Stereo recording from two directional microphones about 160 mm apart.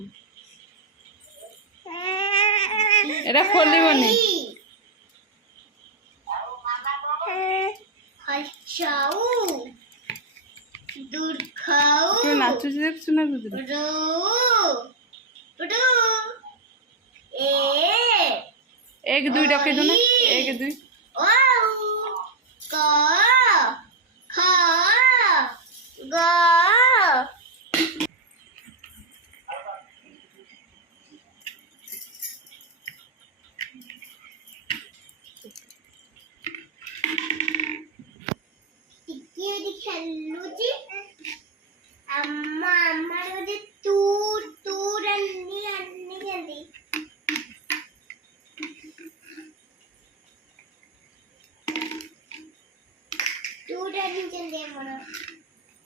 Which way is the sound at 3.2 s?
30° left (ahead or behind).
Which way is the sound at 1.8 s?
30° left (ahead or behind).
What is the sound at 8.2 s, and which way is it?
Child singing, 65° right (ahead or behind).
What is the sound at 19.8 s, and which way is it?
A child's voice, 65° right (ahead or behind).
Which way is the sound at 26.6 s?
35° left (ahead or behind).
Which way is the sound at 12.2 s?
15° left (ahead or behind).